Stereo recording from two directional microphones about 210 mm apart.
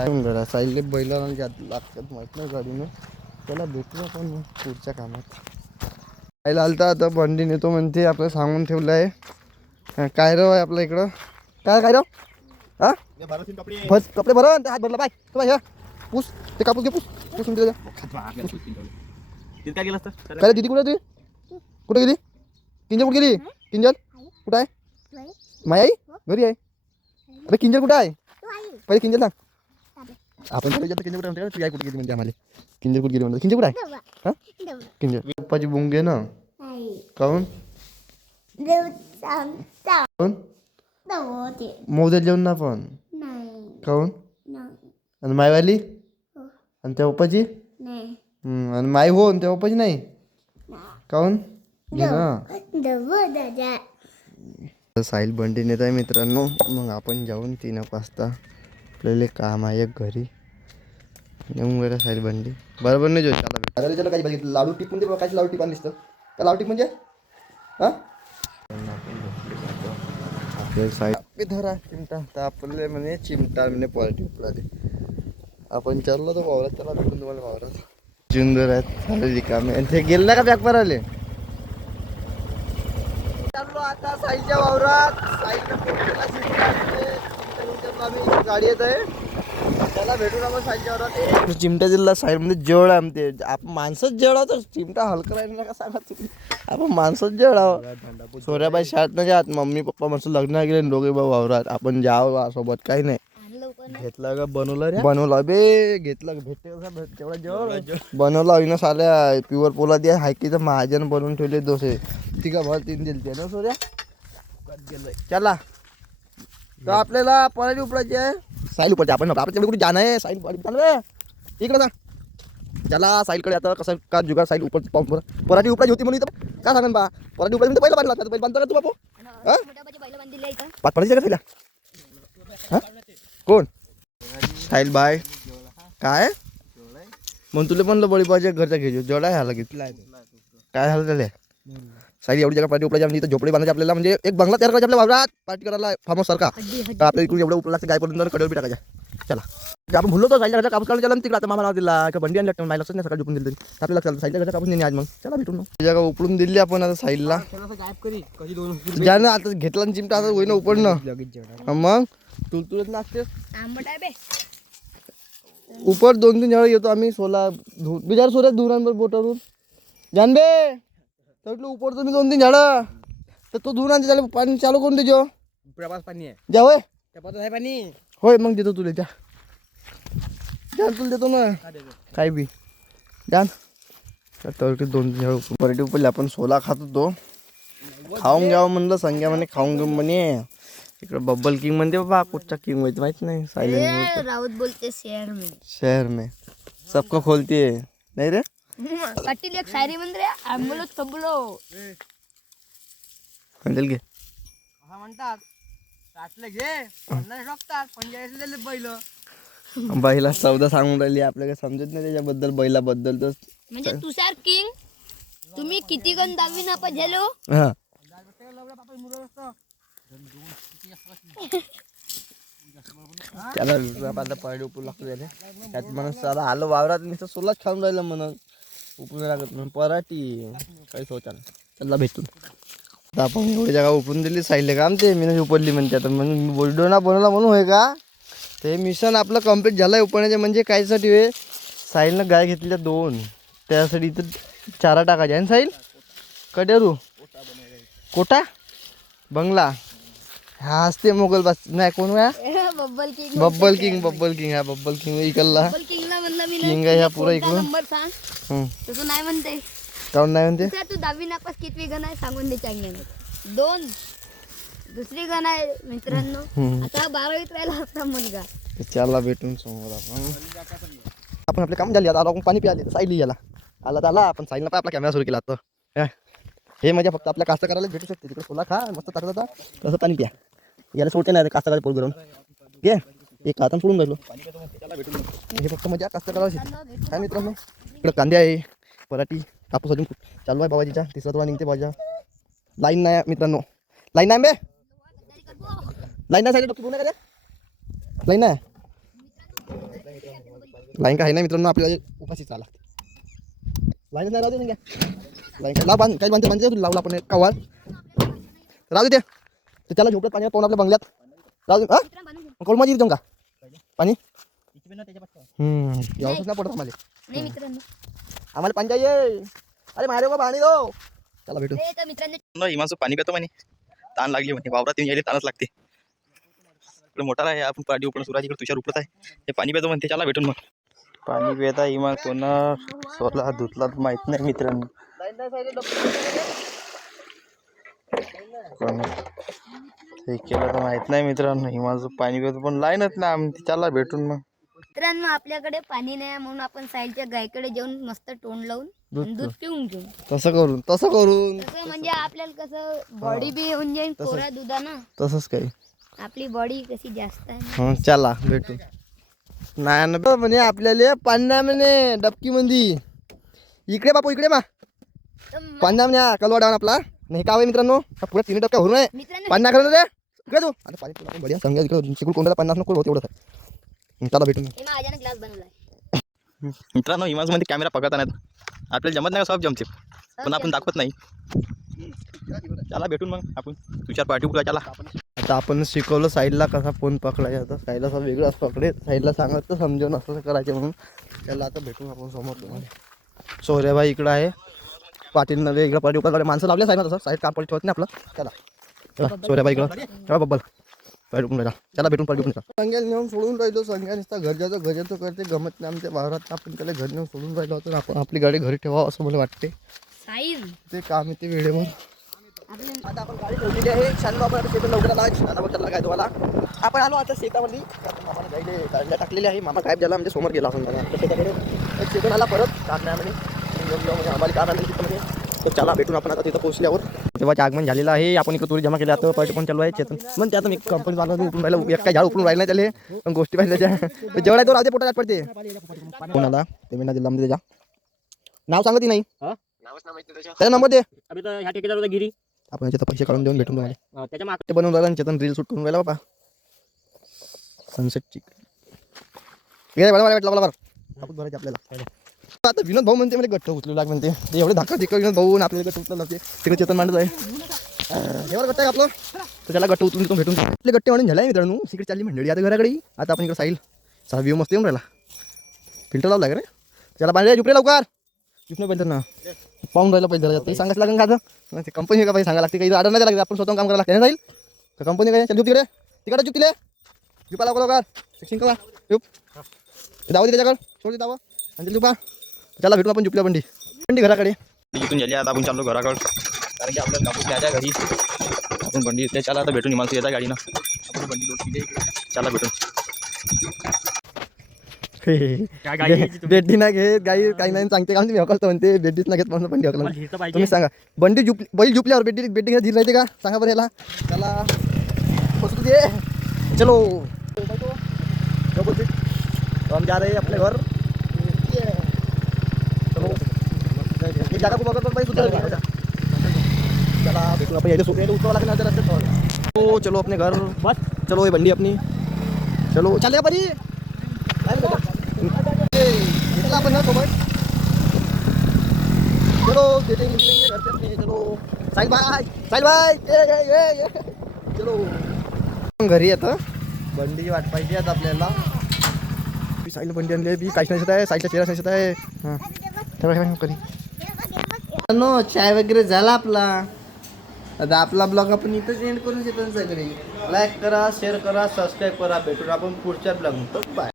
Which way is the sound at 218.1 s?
15° right (ahead or behind).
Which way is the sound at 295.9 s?
20° left (ahead or behind).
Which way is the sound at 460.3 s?
20° left (ahead or behind).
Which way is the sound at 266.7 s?
25° left (ahead or behind).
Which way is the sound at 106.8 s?
15° right (ahead or behind).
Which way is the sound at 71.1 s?
25° right (ahead or behind).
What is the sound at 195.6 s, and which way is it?
Speech, 5° right (ahead or behind).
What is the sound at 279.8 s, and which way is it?
Speech, 30° right (ahead or behind).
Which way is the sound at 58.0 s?
20° left (ahead or behind).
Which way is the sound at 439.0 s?
5° right (ahead or behind).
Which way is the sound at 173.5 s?
5° left (ahead or behind).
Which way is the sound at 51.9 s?
5° right (ahead or behind).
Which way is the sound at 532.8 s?
15° left (ahead or behind).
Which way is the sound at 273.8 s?
35° left (ahead or behind).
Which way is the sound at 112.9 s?
10° right (ahead or behind).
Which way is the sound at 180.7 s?
5° right (ahead or behind).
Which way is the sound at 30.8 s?
15° right (ahead or behind).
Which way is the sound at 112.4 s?
35° right (ahead or behind).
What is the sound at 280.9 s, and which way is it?
Speech, 15° right (ahead or behind).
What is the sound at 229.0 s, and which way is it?
Speech, 25° right (ahead or behind).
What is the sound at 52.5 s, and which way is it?
A child's voice, 35° left (ahead or behind).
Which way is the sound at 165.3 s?
Centre (ahead or behind).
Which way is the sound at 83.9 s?
5° right (ahead or behind).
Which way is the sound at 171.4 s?
15° left (ahead or behind).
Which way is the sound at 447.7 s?
5° right (ahead or behind).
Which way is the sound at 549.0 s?
10° right (ahead or behind).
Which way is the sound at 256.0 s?
50° right (ahead or behind).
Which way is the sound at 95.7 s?
20° right (ahead or behind).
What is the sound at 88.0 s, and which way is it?
Speech, 20° right (ahead or behind).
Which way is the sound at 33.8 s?
5° left (ahead or behind).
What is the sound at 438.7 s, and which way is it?
Speech, 20° right (ahead or behind).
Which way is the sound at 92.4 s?
10° left (ahead or behind).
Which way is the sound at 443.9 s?
5° left (ahead or behind).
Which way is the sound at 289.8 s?
25° left (ahead or behind).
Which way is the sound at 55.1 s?
5° left (ahead or behind).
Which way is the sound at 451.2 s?
15° right (ahead or behind).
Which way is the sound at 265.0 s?
5° left (ahead or behind).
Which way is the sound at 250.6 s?
15° left (ahead or behind).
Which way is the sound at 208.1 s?
Centre (ahead or behind).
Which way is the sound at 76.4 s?
35° right (ahead or behind).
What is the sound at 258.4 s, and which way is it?
Speech, centre (ahead or behind).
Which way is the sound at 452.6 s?
20° left (ahead or behind).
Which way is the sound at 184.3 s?
5° left (ahead or behind).